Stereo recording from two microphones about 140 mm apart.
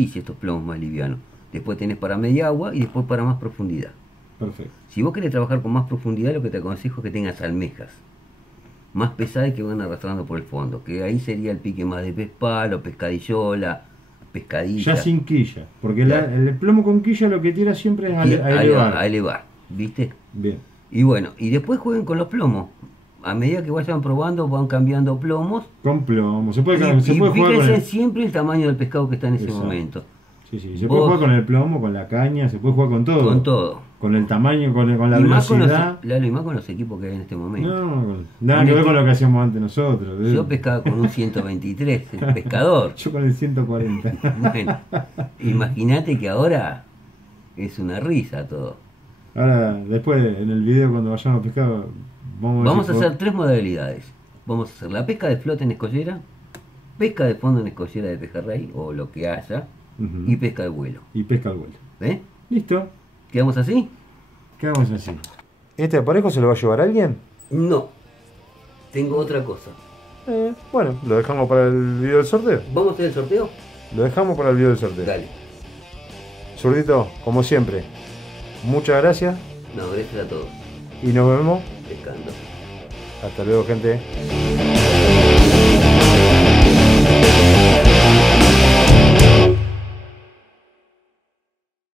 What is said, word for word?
estos plomos más livianos. Después tenés para media agua y después para más profundidad. Perfecto. Si vos querés trabajar con más profundidad, lo que te aconsejo es que tengas almejas más pesadas y que van arrastrando por el fondo, que ahí sería el pique más de pez palo, pescadillola, pescadilla. Ya sin quilla, porque la, el plomo con quilla lo que tira siempre es a, a elevar. A elevar, ¿viste? Bien. Y bueno, y después jueguen con los plomos. A medida que vayan probando, van cambiando plomos. Con plomos. Se puede, y, se puede y jugar con el... siempre el tamaño del pescado que está en ese Exacto. momento. Sí, sí. Se Vos, puede jugar con el plomo, con la caña, se puede jugar con todo. Con todo. Con el tamaño, con, el, con la y velocidad. Más con los, y más con los equipos que hay en este momento. No, nada que ver con lo que hacíamos antes nosotros. ¿eh? Yo pescaba con un ciento veintitrés, el pescador. Yo con el ciento cuarenta. Bueno, imagínate que ahora es una risa todo. Ahora, después en el video cuando vayamos a pescar, vamos a, vamos a hacer tres modalidades. Vamos a hacer la pesca de flota en escollera, pesca de fondo en escollera de pejerrey, o lo que haya, uh-huh. y pesca de vuelo. Y pesca al vuelo. ¿Eh? Listo. ¿Quedamos así? Quedamos así. ¿Este aparejo se lo va a llevar alguien? No. Tengo otra cosa. Eh, bueno, lo dejamos para el video del sorteo. ¿Vamos a hacer el sorteo? Lo dejamos para el video del sorteo. Dale. Zurdito, como siempre, muchas gracias. No, gracias a todos. Y nos vemos pescando. Hasta luego, gente.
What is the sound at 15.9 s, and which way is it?
Speech, 50° right (ahead or behind).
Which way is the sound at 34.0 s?
50° right (ahead or behind).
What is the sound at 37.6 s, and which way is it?
Speech, 50° right (ahead or behind).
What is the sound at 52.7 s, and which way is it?
Speech, 5° left (ahead or behind).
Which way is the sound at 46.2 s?
5° left (ahead or behind).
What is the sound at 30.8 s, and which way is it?
Speech, 45° right (ahead or behind).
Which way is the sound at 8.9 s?
10° left (ahead or behind).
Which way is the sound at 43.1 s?
45° right (ahead or behind).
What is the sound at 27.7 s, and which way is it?
Speech, 5° left (ahead or behind).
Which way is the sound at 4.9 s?
10° left (ahead or behind).